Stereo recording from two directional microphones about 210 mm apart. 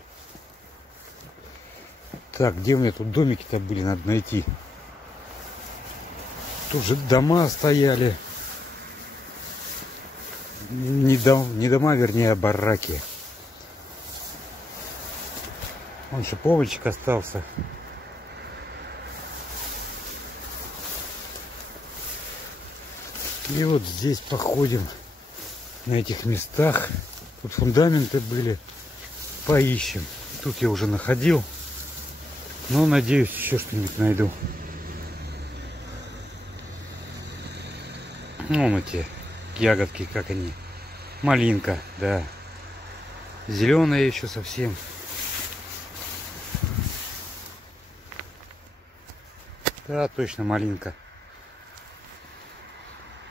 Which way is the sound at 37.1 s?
55° right (ahead or behind).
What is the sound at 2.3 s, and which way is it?
Speech, 15° left (ahead or behind).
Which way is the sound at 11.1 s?
15° left (ahead or behind).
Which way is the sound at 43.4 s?
Centre (ahead or behind).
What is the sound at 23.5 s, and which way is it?
Speech, 20° left (ahead or behind).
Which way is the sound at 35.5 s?
55° right (ahead or behind).